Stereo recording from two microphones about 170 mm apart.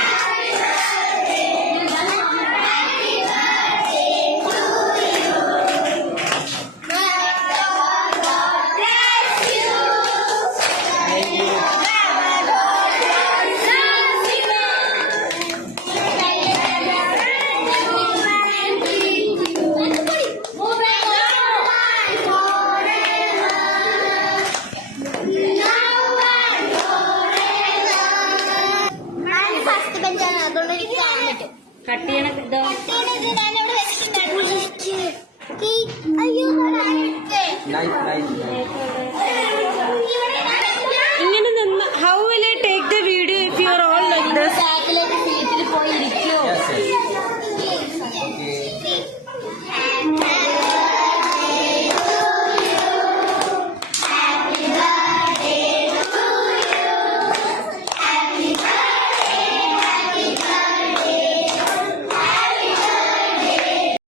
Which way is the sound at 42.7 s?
55° right (ahead or behind).